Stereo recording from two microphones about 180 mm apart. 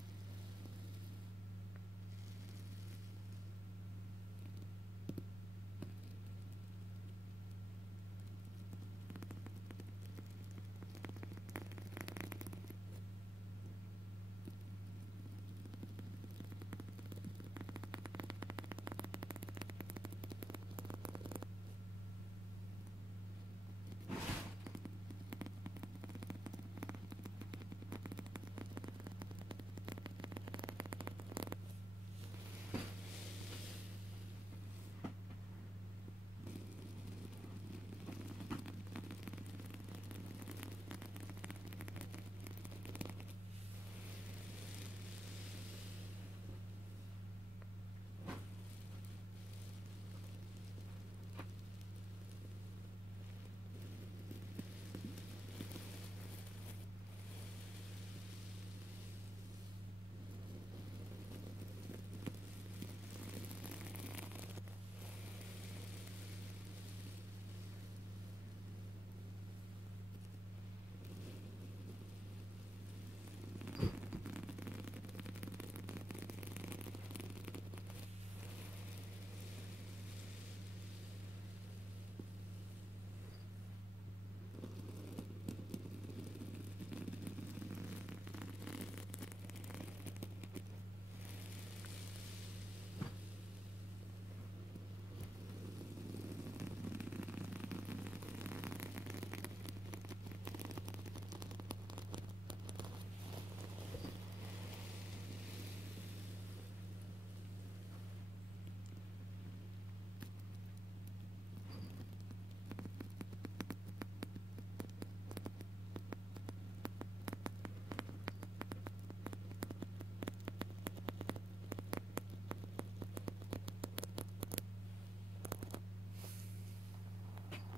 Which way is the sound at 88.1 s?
5° right (ahead or behind).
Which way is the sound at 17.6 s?
20° right (ahead or behind).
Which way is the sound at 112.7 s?
15° right (ahead or behind).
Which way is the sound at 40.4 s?
5° right (ahead or behind).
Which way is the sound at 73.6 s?
5° right (ahead or behind).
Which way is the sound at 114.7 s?
25° right (ahead or behind).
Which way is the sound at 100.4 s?
20° right (ahead or behind).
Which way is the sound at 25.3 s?
15° right (ahead or behind).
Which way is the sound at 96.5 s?
15° right (ahead or behind).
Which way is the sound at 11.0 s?
10° right (ahead or behind).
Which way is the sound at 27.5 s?
20° right (ahead or behind).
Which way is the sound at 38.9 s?
Centre (ahead or behind).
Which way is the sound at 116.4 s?
20° right (ahead or behind).